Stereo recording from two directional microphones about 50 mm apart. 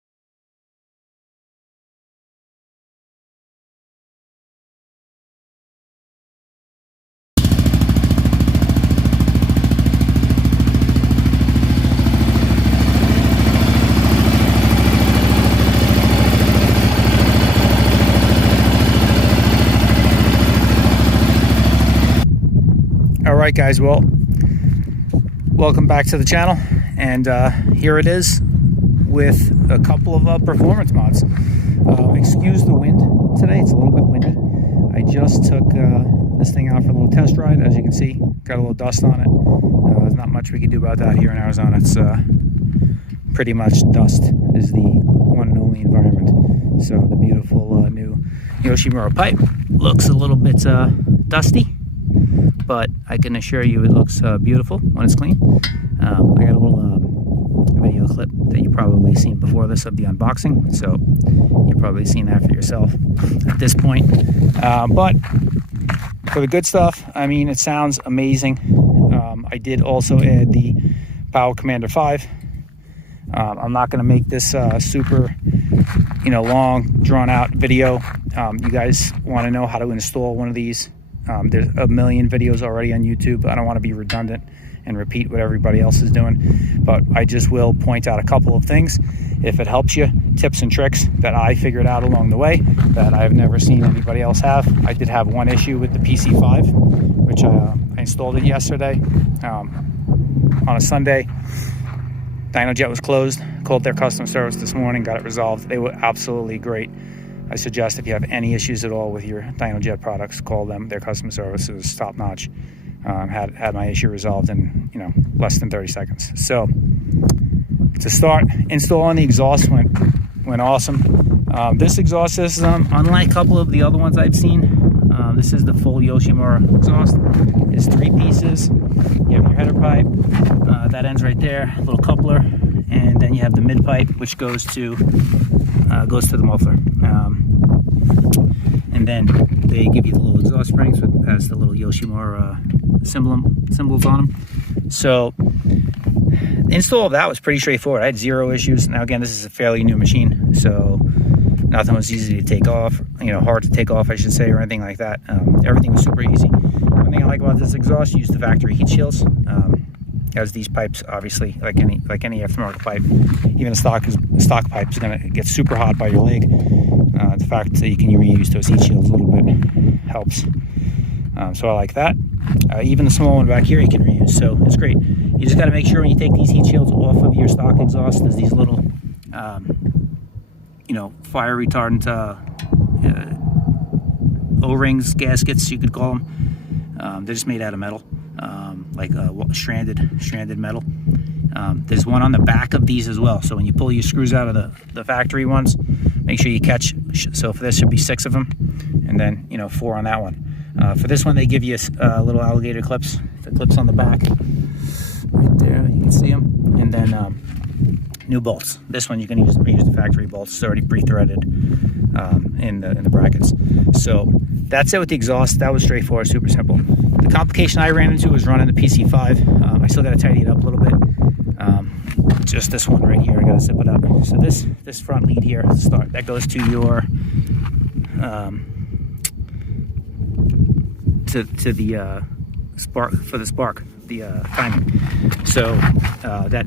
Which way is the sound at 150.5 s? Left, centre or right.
Right.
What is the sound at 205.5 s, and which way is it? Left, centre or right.
Speech, left.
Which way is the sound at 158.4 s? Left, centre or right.
Centre.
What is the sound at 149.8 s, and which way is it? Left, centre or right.
Speech, centre.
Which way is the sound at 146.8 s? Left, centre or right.
Right.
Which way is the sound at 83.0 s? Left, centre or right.
Right.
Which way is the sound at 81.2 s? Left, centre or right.
Right.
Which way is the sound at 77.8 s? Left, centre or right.
Centre.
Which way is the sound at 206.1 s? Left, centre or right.
Left.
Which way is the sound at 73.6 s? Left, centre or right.
Right.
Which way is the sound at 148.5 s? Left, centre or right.
Left.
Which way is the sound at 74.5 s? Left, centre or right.
Right.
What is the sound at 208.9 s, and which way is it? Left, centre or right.
Speech, centre.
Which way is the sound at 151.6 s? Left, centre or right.
Centre.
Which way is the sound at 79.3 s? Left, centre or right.
Right.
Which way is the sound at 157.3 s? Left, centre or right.
Left.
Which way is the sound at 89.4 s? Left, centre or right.
Right.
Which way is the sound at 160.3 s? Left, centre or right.
Left.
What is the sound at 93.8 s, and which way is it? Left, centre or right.
Speech, centre.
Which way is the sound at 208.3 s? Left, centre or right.
Left.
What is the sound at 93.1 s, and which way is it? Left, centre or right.
Speech, right.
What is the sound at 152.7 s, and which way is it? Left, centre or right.
Speech, right.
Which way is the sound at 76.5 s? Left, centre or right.
Centre.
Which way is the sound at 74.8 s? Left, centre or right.
Centre.